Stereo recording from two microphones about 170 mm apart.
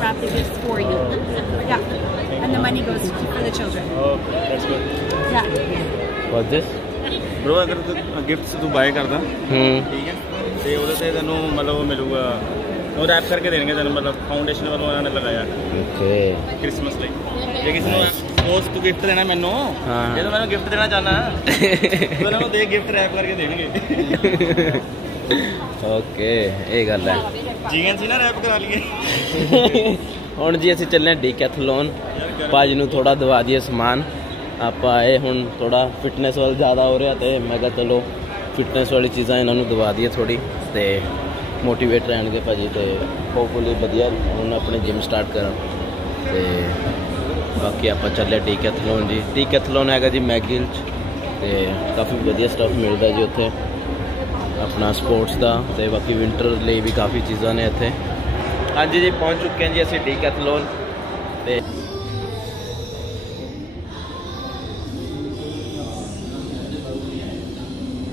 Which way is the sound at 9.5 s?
20° left (ahead or behind).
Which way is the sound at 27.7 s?
40° left (ahead or behind).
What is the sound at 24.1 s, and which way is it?
Speech, 15° left (ahead or behind).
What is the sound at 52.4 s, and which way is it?
Speech, 40° left (ahead or behind).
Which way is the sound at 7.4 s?
15° right (ahead or behind).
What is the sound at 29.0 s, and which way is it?
Speech, 30° left (ahead or behind).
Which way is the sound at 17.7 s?
55° right (ahead or behind).